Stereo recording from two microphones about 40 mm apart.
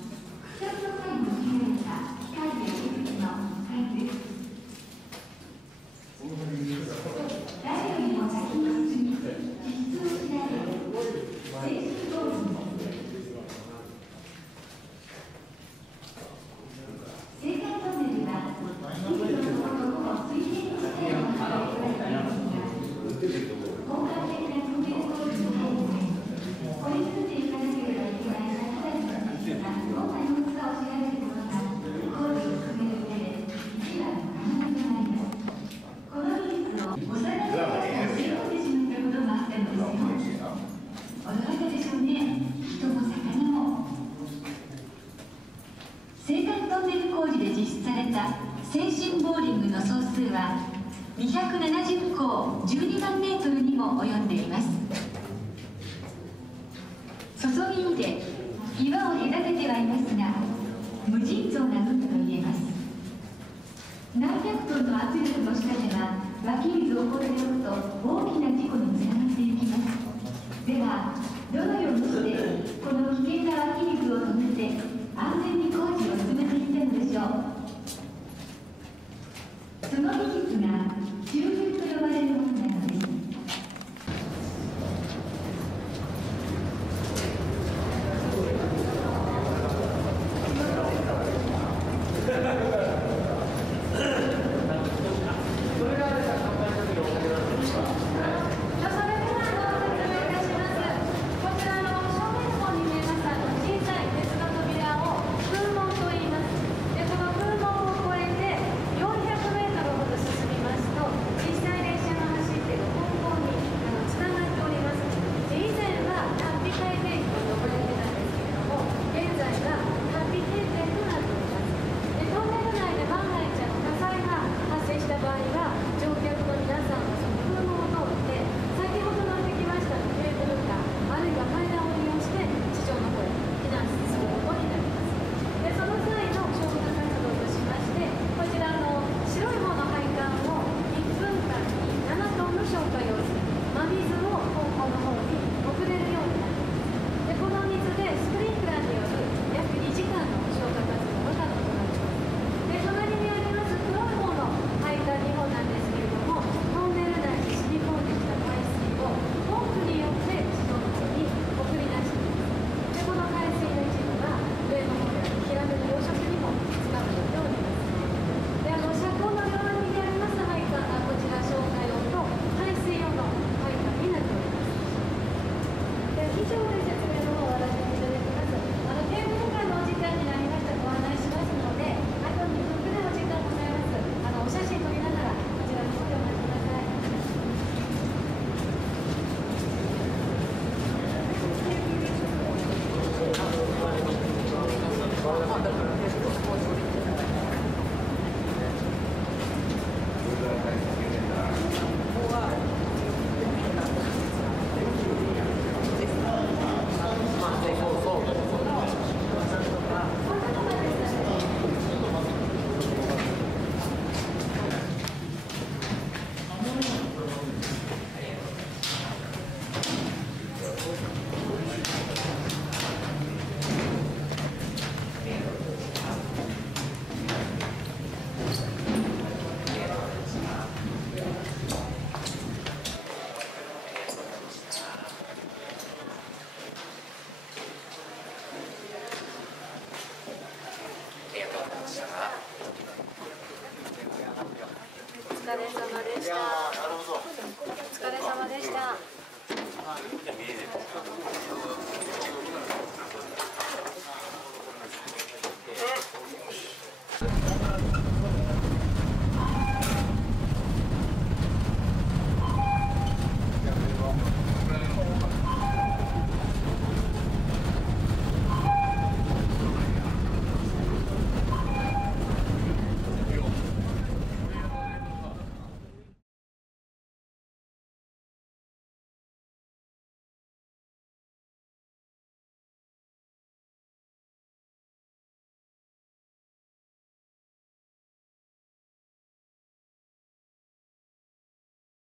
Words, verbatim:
先進ボーリングの総数はにひゃくななじゅっこうじゅうにまんメートルにも及んでいます。注ぎ入れ岩を隔ててはいますが無尽蔵な海と言えます。何百トンの圧力の下では湧き水を放っておくと大きな事故につながっていきます。ではどのようにしてこの危険な湧き水を止めて安全に工事を進めていったのでしょう。その技術が注入と呼ばれるものなのです。お疲れ様でした。お疲れ様でした。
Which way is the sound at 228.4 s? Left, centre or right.
Centre.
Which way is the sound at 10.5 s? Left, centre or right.
Centre.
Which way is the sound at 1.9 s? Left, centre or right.
Centre.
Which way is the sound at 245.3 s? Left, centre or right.
Centre.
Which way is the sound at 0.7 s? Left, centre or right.
Centre.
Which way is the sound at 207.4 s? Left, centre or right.
Centre.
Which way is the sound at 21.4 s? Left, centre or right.
Centre.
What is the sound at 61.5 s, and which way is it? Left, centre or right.
A woman's voice, centre.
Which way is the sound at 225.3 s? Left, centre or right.
Centre.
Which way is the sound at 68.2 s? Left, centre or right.
Centre.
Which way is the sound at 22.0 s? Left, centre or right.
Centre.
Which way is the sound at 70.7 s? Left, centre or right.
Left.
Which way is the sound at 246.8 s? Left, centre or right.
Centre.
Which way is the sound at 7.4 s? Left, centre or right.
Centre.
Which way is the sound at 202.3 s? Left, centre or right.
Centre.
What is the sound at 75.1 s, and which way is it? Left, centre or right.
Dog, centre.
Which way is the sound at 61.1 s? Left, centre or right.
Centre.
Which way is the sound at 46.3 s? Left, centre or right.
Centre.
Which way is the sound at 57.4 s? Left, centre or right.
Centre.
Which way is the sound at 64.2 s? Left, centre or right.
Centre.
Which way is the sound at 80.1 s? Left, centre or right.
Centre.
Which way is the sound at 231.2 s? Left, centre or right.
Centre.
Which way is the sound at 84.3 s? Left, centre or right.
Centre.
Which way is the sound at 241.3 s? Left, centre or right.
Centre.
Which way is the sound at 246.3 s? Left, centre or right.
Centre.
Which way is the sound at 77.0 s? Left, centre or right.
Centre.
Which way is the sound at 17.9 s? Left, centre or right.
Centre.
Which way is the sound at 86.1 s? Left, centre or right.
Centre.